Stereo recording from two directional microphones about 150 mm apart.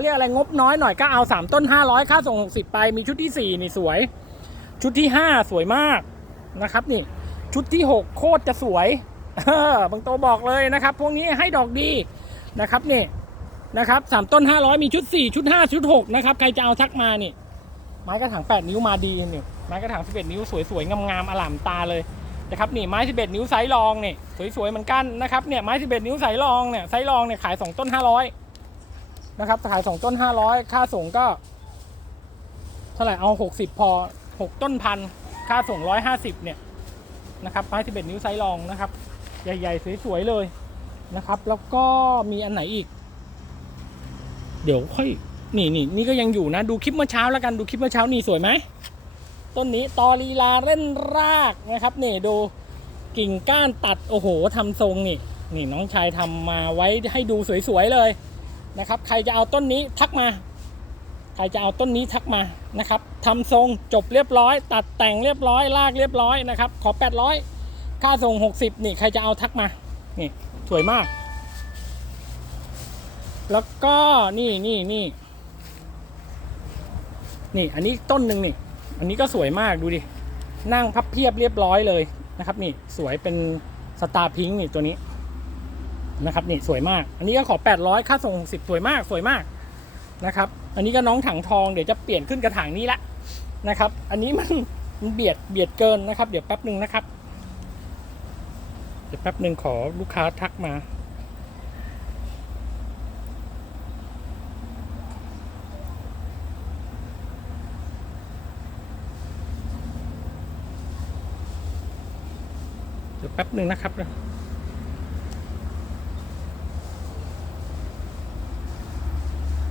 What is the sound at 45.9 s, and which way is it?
Speech, 20° right (ahead or behind).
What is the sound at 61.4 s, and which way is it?
Speech, 40° right (ahead or behind).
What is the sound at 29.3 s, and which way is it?
Speech, 20° right (ahead or behind).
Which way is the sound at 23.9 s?
Centre (ahead or behind).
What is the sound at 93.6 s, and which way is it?
Speech, 20° right (ahead or behind).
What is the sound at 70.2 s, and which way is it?
Speech, 15° right (ahead or behind).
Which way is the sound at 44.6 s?
50° right (ahead or behind).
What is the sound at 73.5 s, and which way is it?
Speech, 30° right (ahead or behind).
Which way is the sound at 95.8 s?
25° right (ahead or behind).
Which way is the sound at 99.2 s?
10° right (ahead or behind).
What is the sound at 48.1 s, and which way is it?
Speech, 45° right (ahead or behind).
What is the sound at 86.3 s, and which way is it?
Speech, 20° right (ahead or behind).